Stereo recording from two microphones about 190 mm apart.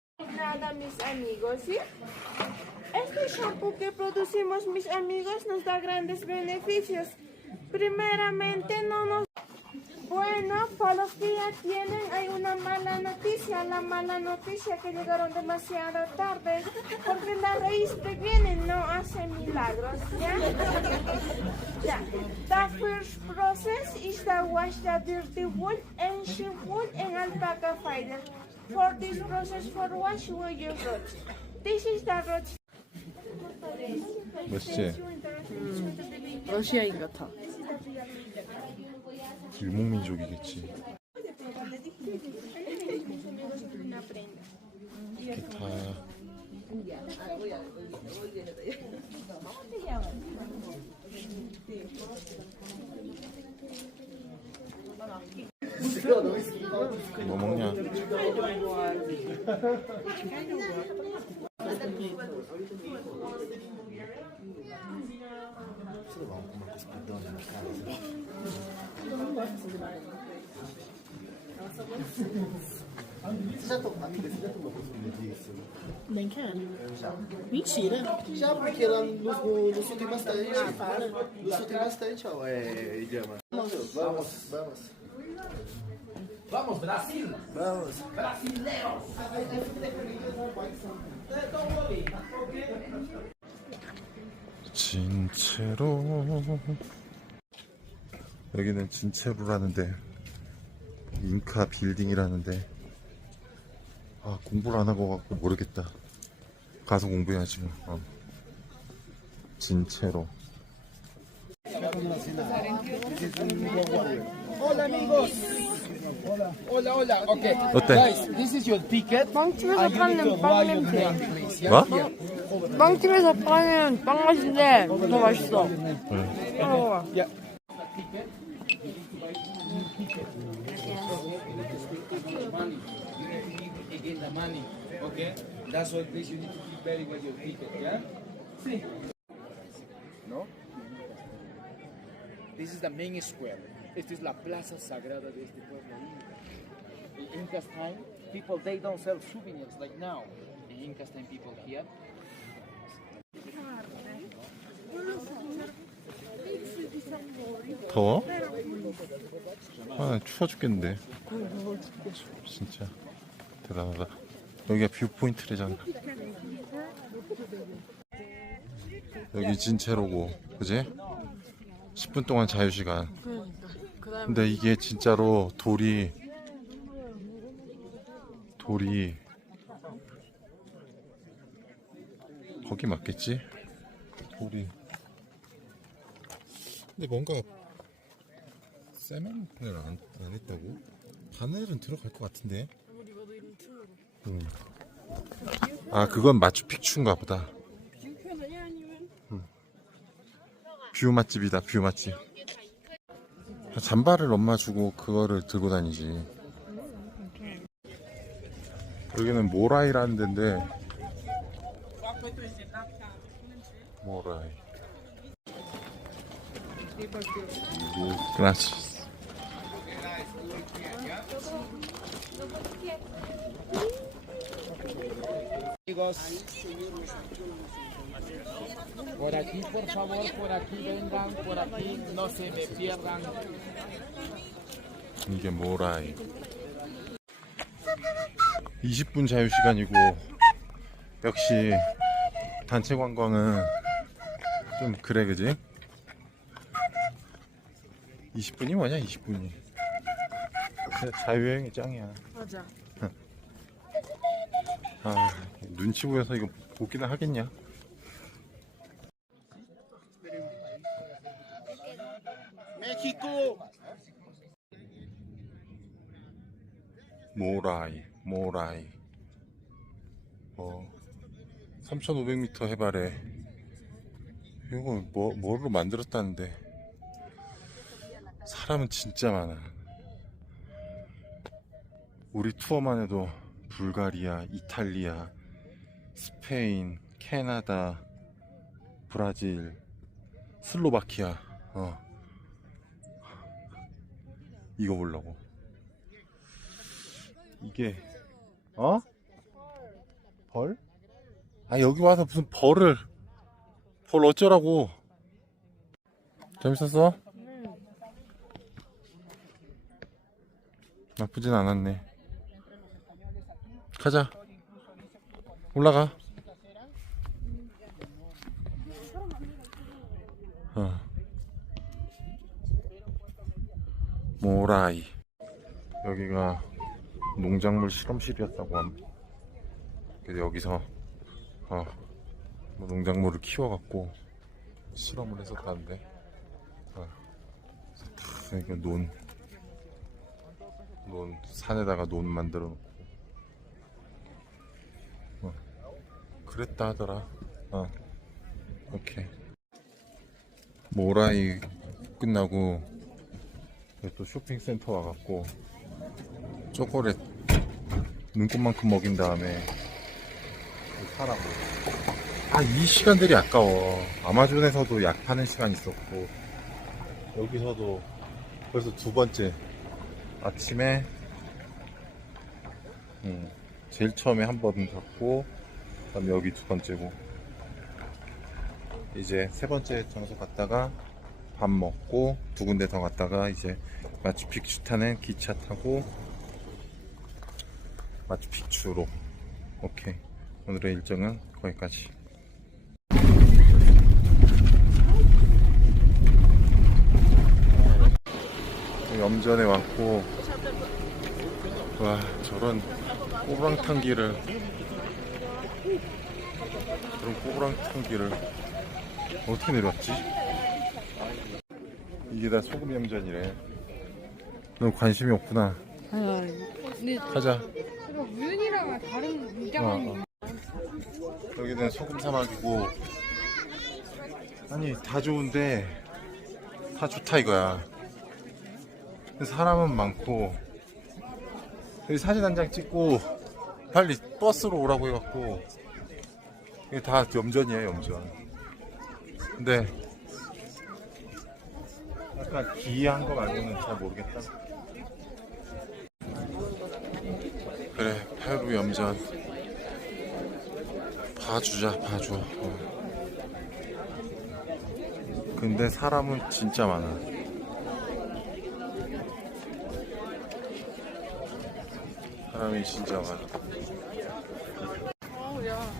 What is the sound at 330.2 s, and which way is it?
A man's voice, centre (ahead or behind).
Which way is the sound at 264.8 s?
75° left (ahead or behind).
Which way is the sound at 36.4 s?
20° left (ahead or behind).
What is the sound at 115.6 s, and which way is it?
Snake, 55° left (ahead or behind).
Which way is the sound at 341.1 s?
Centre (ahead or behind).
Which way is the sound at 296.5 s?
10° right (ahead or behind).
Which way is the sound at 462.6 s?
5° right (ahead or behind).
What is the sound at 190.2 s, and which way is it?
Speech, 50° right (ahead or behind).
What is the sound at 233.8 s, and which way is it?
Chatter, 65° left (ahead or behind).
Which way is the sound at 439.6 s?
Centre (ahead or behind).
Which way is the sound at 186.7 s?
40° right (ahead or behind).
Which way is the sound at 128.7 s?
25° left (ahead or behind).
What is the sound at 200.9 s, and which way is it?
Speech, 15° left (ahead or behind).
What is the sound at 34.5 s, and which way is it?
A woman's voice, centre (ahead or behind).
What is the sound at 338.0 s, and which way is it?
Roaring cats, 20° right (ahead or behind).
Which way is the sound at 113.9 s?
55° left (ahead or behind).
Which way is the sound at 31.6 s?
5° left (ahead or behind).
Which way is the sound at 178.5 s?
5° left (ahead or behind).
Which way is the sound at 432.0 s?
Centre (ahead or behind).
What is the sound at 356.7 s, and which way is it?
Speech, centre (ahead or behind).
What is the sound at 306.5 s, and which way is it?
Speech, 5° right (ahead or behind).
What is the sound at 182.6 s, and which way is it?
Speech, 10° left (ahead or behind).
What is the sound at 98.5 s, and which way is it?
Speech, 10° left (ahead or behind).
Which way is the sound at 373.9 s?
10° left (ahead or behind).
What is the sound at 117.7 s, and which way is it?
Speech, 10° left (ahead or behind).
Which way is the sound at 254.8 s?
35° left (ahead or behind).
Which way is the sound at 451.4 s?
5° left (ahead or behind).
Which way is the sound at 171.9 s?
5° left (ahead or behind).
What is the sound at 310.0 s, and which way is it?
Basketball bounce, 50° right (ahead or behind).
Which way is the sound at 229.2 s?
50° right (ahead or behind).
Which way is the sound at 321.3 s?
35° right (ahead or behind).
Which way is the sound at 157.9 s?
Centre (ahead or behind).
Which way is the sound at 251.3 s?
5° left (ahead or behind).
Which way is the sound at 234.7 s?
30° left (ahead or behind).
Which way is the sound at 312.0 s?
50° right (ahead or behind).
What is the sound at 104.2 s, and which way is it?
Speech, 25° left (ahead or behind).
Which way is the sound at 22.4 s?
5° left (ahead or behind).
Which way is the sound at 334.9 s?
20° right (ahead or behind).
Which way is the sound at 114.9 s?
40° left (ahead or behind).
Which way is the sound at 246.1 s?
10° left (ahead or behind).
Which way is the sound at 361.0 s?
60° left (ahead or behind).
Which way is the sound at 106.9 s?
15° left (ahead or behind).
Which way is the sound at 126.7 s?
15° left (ahead or behind).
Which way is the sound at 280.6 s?
Centre (ahead or behind).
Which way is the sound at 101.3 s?
15° left (ahead or behind).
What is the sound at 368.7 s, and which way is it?
Speech, 20° left (ahead or behind).